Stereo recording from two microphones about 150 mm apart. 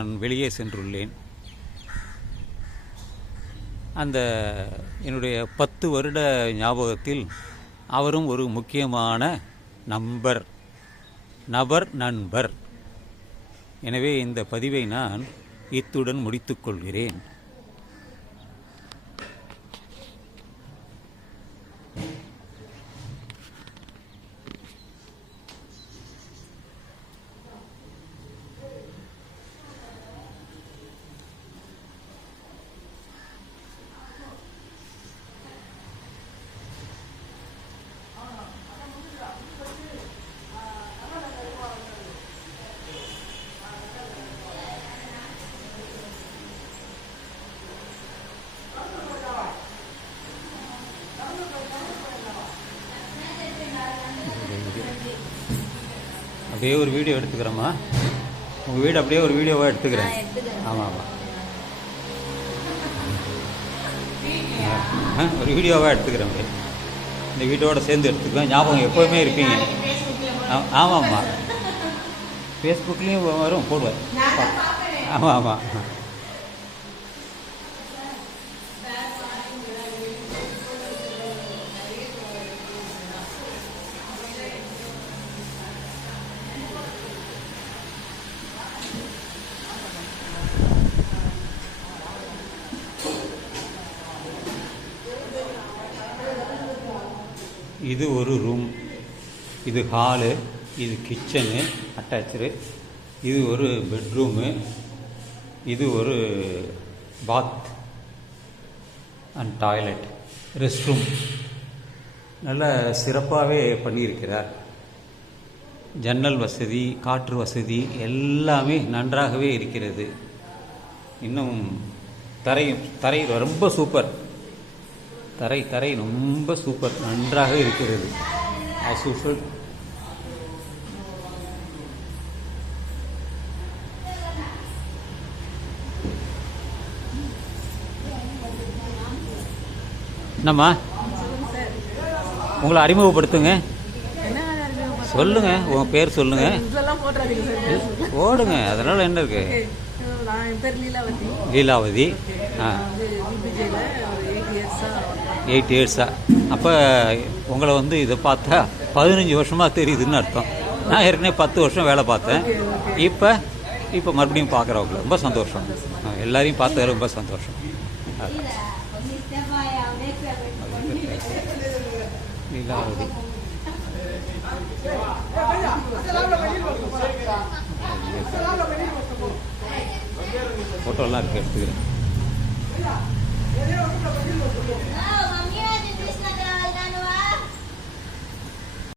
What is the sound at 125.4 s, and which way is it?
A man's voice, 10° right (ahead or behind).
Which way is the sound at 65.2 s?
Centre (ahead or behind).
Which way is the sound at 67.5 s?
Centre (ahead or behind).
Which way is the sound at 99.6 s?
10° right (ahead or behind).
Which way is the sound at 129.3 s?
25° left (ahead or behind).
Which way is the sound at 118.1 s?
5° left (ahead or behind).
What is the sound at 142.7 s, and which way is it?
Speech, 10° right (ahead or behind).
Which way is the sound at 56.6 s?
5° left (ahead or behind).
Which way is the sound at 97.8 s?
Centre (ahead or behind).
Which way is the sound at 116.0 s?
5° left (ahead or behind).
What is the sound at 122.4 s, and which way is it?
A man's voice, centre (ahead or behind).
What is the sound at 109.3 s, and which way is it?
A man's voice, 10° right (ahead or behind).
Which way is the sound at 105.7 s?
5° right (ahead or behind).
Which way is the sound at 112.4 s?
20° left (ahead or behind).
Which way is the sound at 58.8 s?
10° left (ahead or behind).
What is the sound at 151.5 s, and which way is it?
A man's voice, centre (ahead or behind).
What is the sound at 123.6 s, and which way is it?
A man's voice, 15° right (ahead or behind).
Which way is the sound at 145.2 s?
Centre (ahead or behind).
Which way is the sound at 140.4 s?
5° right (ahead or behind).